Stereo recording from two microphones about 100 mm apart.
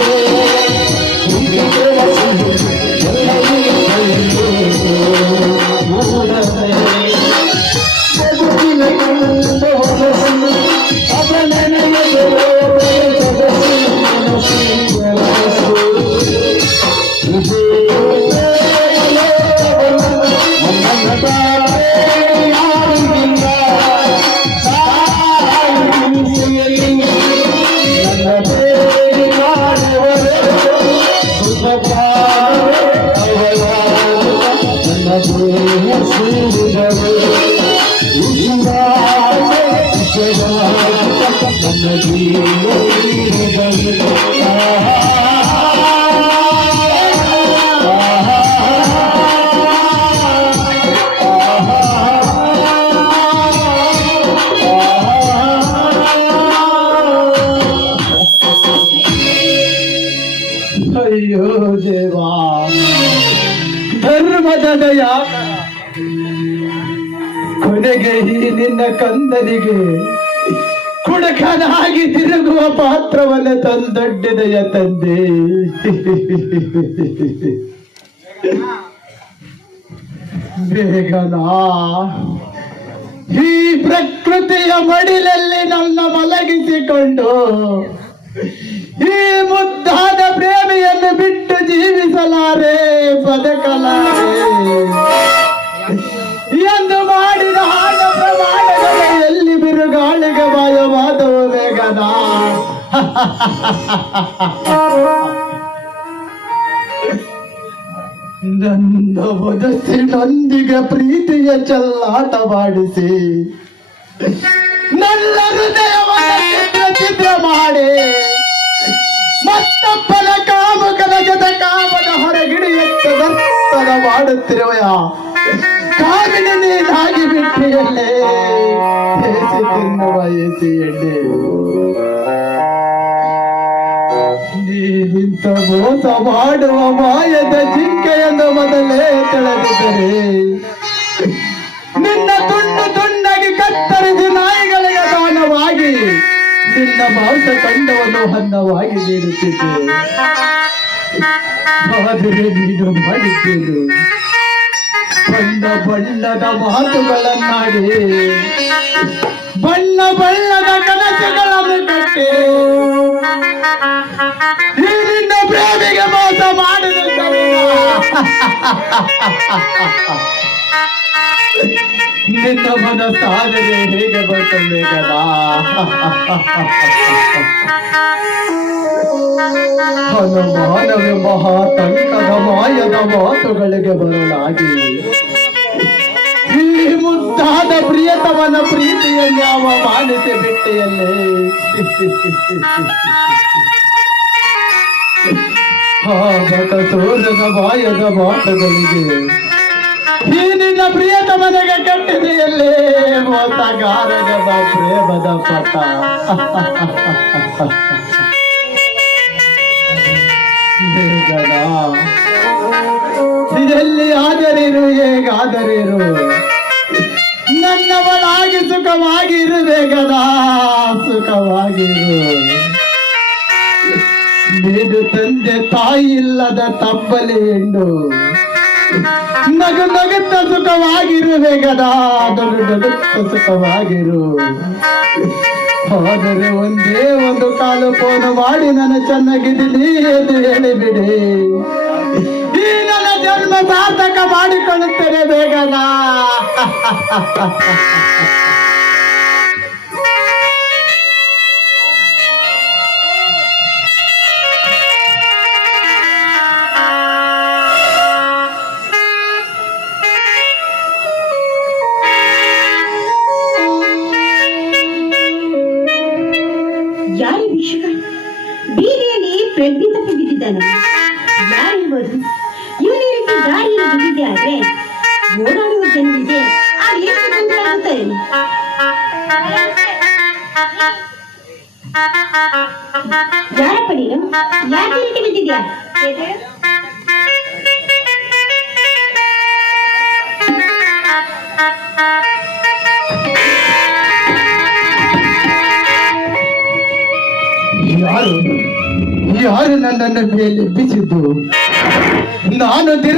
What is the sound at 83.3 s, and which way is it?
A man's voice, 40° right (ahead or behind).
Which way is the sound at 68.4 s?
80° right.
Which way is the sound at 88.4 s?
45° right (ahead or behind).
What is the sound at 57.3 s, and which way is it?
Music, 70° right (ahead or behind).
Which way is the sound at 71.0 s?
70° right (ahead or behind).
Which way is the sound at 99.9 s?
45° right (ahead or behind).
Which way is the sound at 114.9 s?
55° right (ahead or behind).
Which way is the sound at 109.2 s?
50° right (ahead or behind).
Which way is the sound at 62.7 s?
70° right (ahead or behind).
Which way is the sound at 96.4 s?
45° right (ahead or behind).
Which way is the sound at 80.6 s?
35° right (ahead or behind).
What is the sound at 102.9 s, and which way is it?
Speech, 50° right (ahead or behind).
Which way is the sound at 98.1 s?
45° right (ahead or behind).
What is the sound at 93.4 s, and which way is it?
Speech, 45° right (ahead or behind).